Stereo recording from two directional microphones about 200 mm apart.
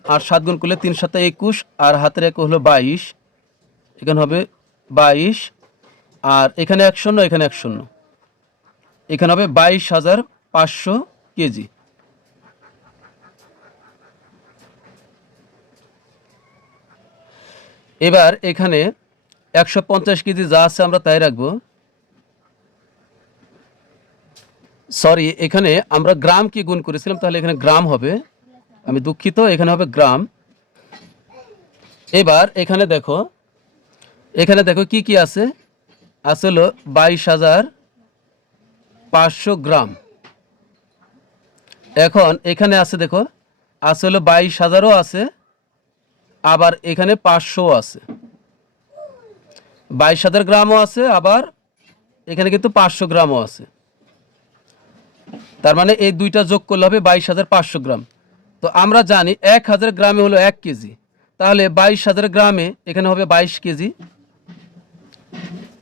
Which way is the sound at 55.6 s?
40° left (ahead or behind).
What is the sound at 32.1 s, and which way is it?
A man's voice, 40° left (ahead or behind).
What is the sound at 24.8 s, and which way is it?
A man's voice, 45° left (ahead or behind).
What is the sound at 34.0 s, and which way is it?
Speech, 45° left (ahead or behind).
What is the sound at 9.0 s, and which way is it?
Speech, 40° left (ahead or behind).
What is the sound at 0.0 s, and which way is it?
Speech, 40° left (ahead or behind).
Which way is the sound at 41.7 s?
45° left (ahead or behind).